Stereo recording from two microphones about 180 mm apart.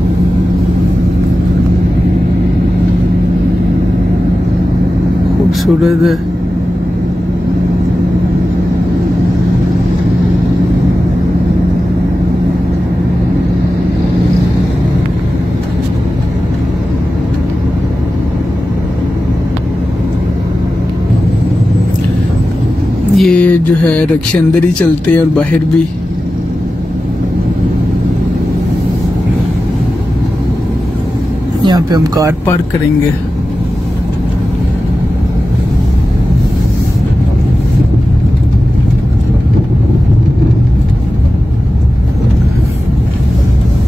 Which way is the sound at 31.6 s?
20° right (ahead or behind).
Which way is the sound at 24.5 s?
5° left (ahead or behind).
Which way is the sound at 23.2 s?
5° left (ahead or behind).